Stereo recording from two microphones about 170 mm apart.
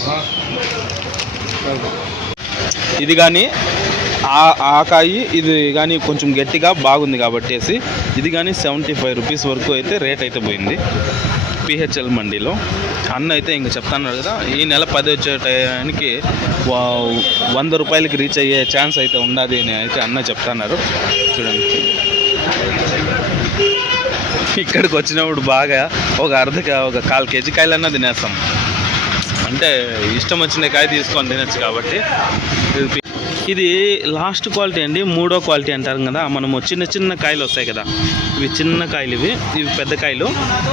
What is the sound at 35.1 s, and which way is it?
Speech, centre (ahead or behind).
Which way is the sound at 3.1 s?
15° right (ahead or behind).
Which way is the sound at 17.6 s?
30° right (ahead or behind).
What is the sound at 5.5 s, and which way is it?
Speech, 30° right (ahead or behind).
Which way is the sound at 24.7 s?
10° right (ahead or behind).